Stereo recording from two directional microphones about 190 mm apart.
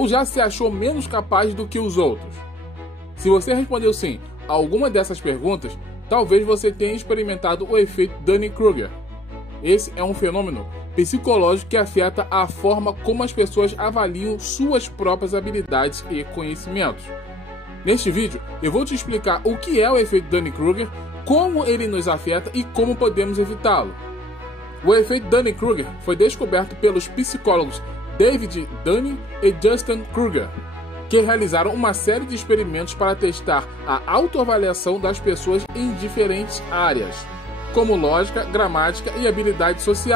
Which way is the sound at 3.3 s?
30° left (ahead or behind).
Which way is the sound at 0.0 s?
30° left (ahead or behind).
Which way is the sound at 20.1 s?
35° left (ahead or behind).